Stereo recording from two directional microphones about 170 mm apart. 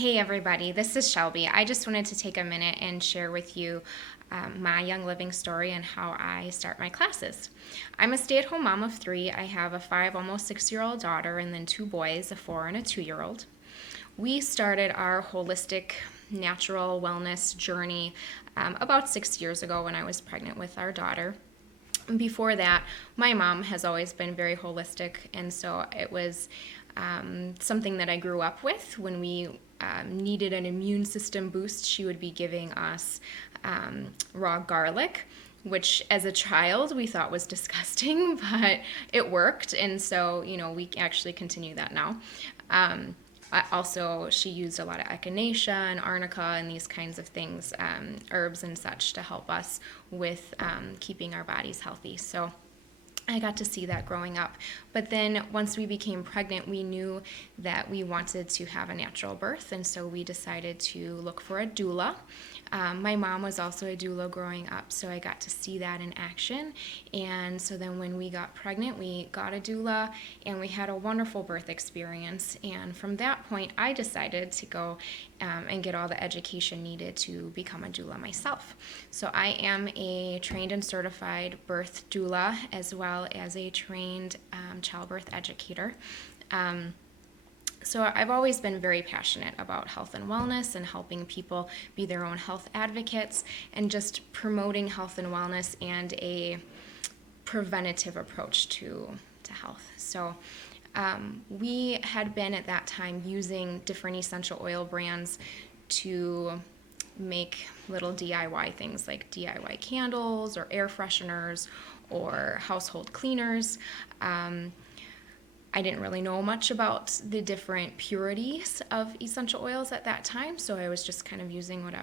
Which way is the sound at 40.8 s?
25° right (ahead or behind).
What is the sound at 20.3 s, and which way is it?
A woman's voice, 20° right (ahead or behind).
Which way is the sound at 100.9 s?
25° right (ahead or behind).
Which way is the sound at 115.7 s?
20° right (ahead or behind).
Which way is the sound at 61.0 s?
20° right (ahead or behind).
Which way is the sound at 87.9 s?
20° right (ahead or behind).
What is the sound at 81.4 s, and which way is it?
A woman's voice, 20° right (ahead or behind).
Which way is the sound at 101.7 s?
25° right (ahead or behind).